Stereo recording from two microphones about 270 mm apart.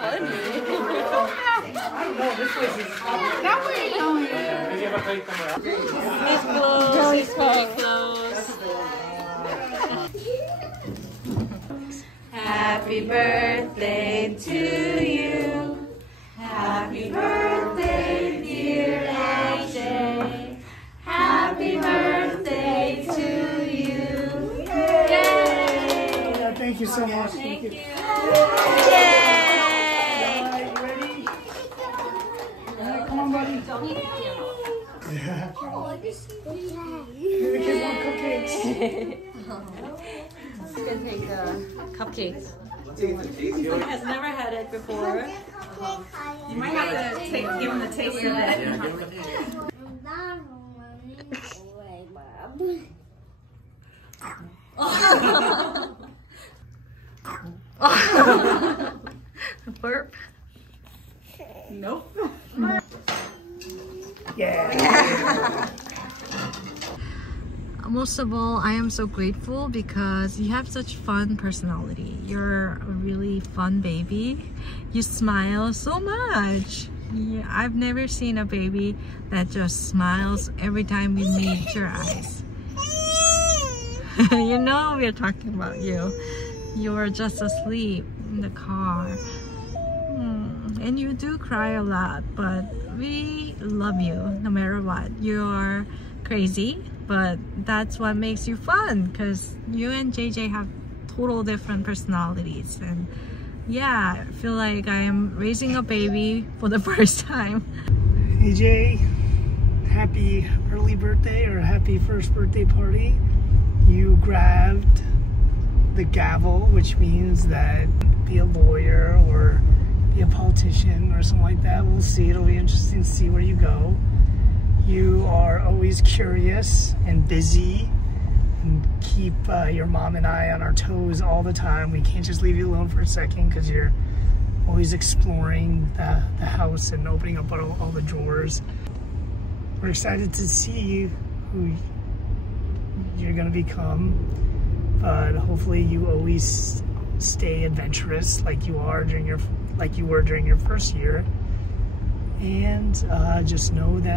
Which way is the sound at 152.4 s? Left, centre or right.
Centre.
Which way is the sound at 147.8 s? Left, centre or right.
Centre.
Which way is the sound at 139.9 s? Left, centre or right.
Centre.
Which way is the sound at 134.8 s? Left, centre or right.
Centre.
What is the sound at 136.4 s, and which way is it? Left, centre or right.
Speech, centre.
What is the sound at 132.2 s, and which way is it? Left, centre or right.
Speech, centre.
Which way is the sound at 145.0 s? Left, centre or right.
Centre.